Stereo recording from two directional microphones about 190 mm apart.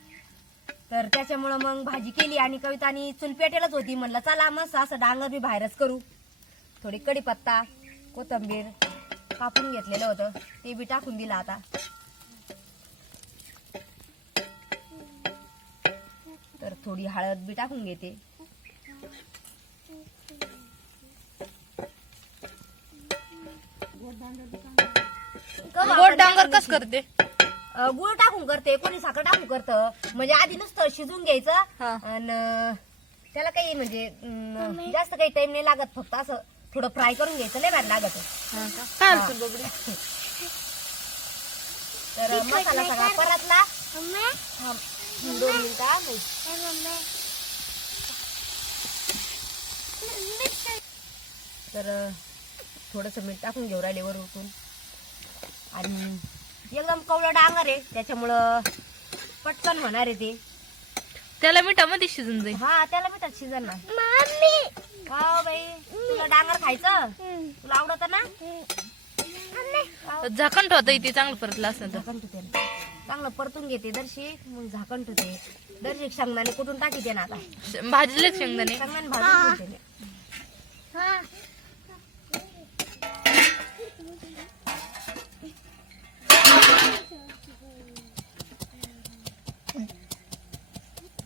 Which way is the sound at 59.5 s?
25° left (ahead or behind).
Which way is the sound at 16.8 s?
40° left (ahead or behind).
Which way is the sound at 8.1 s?
30° left (ahead or behind).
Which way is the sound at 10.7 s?
35° left (ahead or behind).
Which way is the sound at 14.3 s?
25° left (ahead or behind).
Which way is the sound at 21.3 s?
30° left (ahead or behind).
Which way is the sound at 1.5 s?
30° left (ahead or behind).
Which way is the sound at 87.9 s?
25° left (ahead or behind).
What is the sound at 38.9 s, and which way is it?
A woman's voice, 5° left (ahead or behind).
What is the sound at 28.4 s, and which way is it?
Speech, 35° left (ahead or behind).